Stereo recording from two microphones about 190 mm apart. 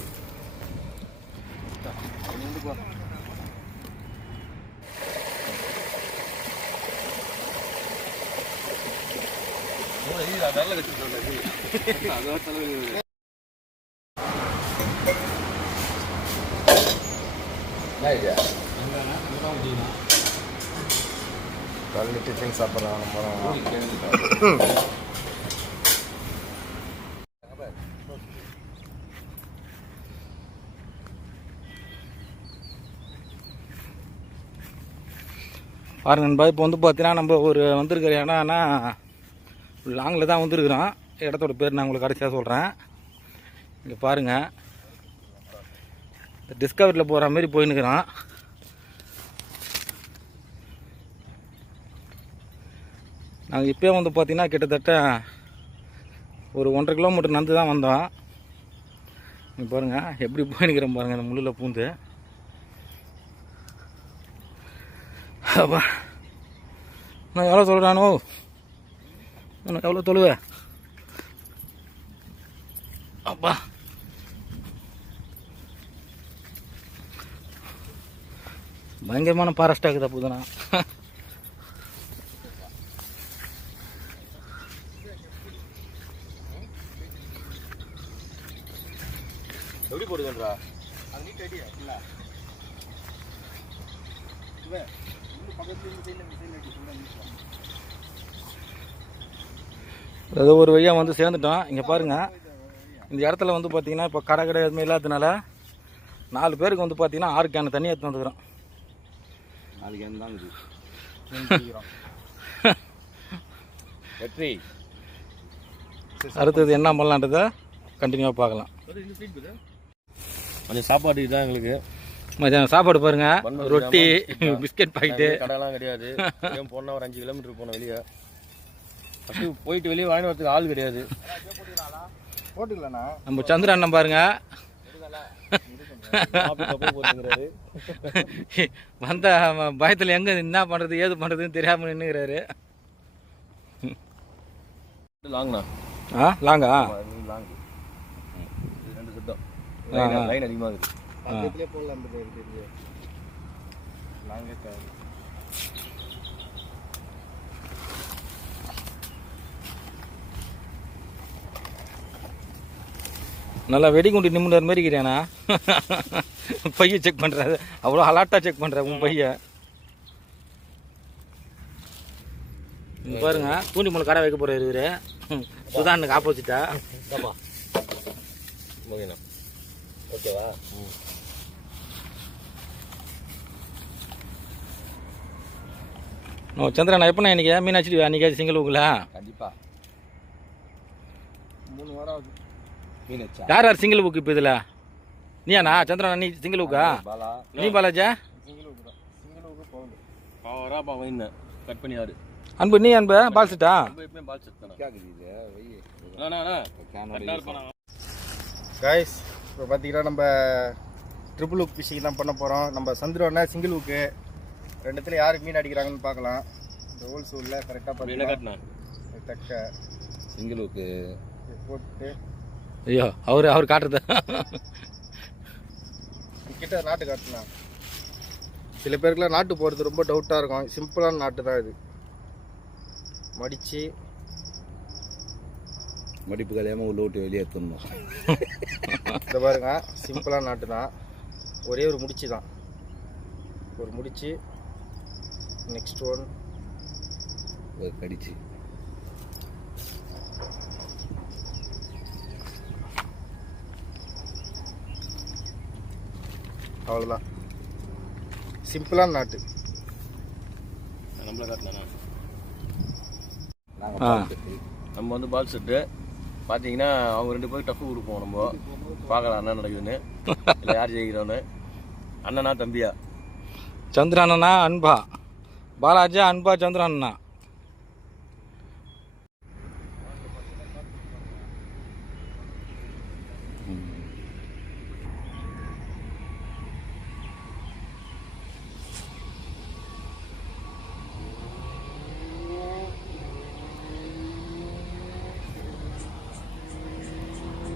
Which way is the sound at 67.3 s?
15° left (ahead or behind).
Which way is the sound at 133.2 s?
5° left (ahead or behind).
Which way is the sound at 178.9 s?
75° left (ahead or behind).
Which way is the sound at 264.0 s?
Centre (ahead or behind).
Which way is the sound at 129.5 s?
25° right (ahead or behind).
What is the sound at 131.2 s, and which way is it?
Speech, 10° left (ahead or behind).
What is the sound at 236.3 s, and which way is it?
Speech, 55° right (ahead or behind).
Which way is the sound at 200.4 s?
35° left (ahead or behind).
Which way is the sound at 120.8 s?
50° right (ahead or behind).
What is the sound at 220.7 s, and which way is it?
Speech, 25° right (ahead or behind).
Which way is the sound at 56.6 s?
15° left (ahead or behind).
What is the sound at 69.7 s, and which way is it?
Speech, 10° left (ahead or behind).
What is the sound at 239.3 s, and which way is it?
Speech, 60° right (ahead or behind).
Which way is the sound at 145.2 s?
20° left (ahead or behind).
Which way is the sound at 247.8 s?
50° right (ahead or behind).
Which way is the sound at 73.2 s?
Centre (ahead or behind).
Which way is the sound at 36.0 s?
10° left (ahead or behind).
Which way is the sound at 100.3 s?
20° left (ahead or behind).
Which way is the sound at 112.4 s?
10° left (ahead or behind).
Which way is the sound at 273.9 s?
Centre (ahead or behind).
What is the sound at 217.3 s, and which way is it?
Speech, 15° left (ahead or behind).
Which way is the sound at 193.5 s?
5° left (ahead or behind).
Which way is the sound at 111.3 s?
Centre (ahead or behind).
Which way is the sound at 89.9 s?
10° left (ahead or behind).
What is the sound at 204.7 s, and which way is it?
Speech, 45° right (ahead or behind).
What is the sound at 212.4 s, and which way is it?
A man's voice, 5° right (ahead or behind).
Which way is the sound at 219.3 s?
Centre (ahead or behind).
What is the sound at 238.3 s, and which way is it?
Duck, 55° right (ahead or behind).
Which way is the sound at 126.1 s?
Centre (ahead or behind).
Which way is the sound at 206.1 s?
25° left (ahead or behind).